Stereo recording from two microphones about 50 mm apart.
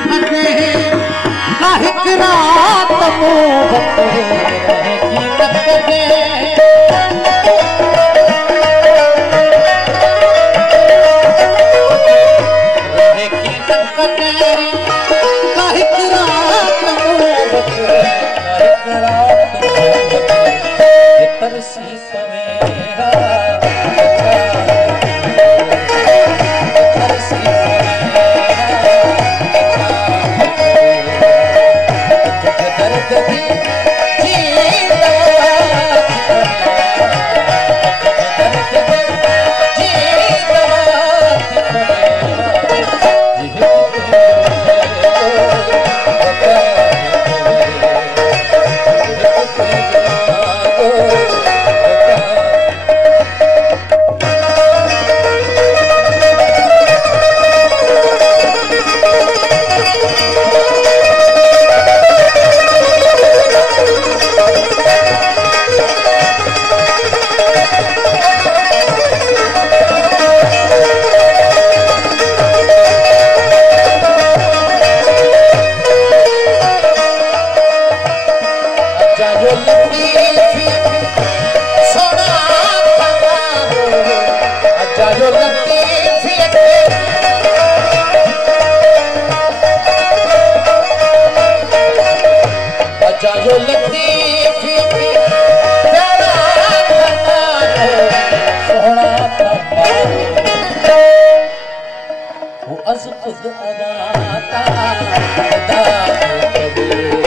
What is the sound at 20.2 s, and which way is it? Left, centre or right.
Music, centre.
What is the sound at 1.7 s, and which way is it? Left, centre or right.
Music, centre.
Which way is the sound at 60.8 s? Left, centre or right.
Centre.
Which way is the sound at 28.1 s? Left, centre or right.
Centre.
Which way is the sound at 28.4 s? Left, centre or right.
Centre.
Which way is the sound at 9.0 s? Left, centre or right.
Centre.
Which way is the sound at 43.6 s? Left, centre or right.
Centre.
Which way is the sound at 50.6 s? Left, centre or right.
Left.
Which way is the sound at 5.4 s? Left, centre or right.
Centre.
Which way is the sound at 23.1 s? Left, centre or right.
Centre.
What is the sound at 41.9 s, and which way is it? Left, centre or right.
Tabla, centre.